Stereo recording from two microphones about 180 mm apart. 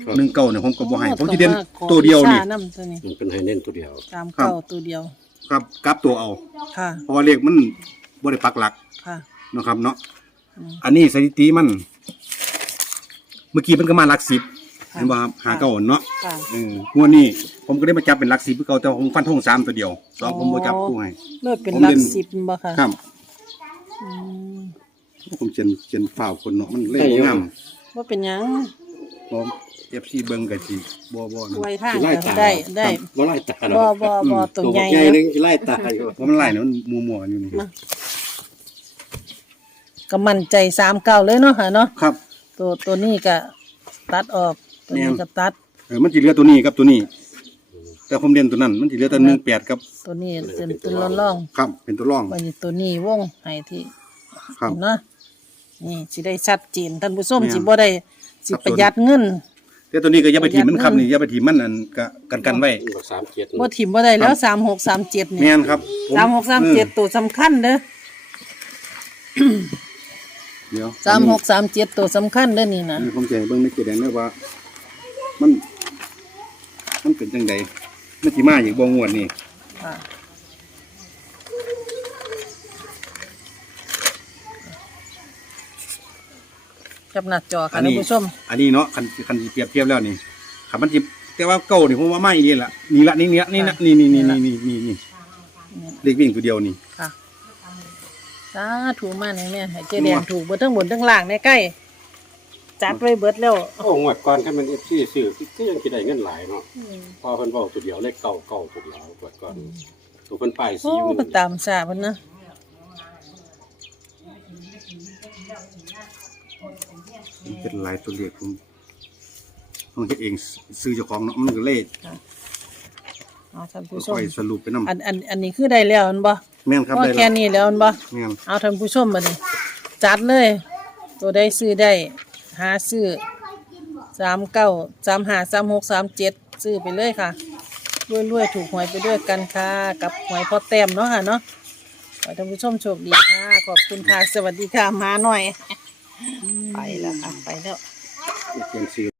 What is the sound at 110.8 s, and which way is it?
Speech, centre (ahead or behind).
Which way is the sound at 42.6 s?
10° left (ahead or behind).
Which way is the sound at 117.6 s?
20° left (ahead or behind).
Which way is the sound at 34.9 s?
45° left (ahead or behind).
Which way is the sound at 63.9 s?
Centre (ahead or behind).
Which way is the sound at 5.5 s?
10° left (ahead or behind).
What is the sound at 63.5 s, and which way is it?
Speech, 5° left (ahead or behind).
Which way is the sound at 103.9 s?
30° left (ahead or behind).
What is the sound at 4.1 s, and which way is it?
Speech, centre (ahead or behind).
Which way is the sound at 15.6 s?
35° left (ahead or behind).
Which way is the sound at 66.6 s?
5° left (ahead or behind).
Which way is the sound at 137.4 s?
15° left (ahead or behind).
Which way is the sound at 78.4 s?
5° right (ahead or behind).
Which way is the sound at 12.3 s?
50° right (ahead or behind).